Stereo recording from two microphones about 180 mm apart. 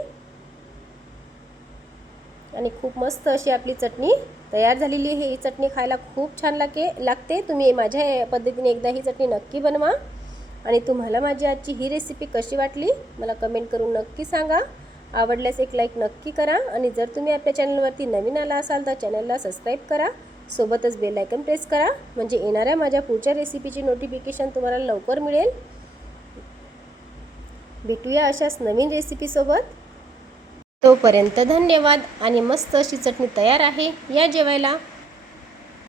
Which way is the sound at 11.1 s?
70° right (ahead or behind).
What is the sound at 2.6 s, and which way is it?
A woman's voice, 15° right (ahead or behind).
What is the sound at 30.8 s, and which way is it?
A woman's voice, 15° right (ahead or behind).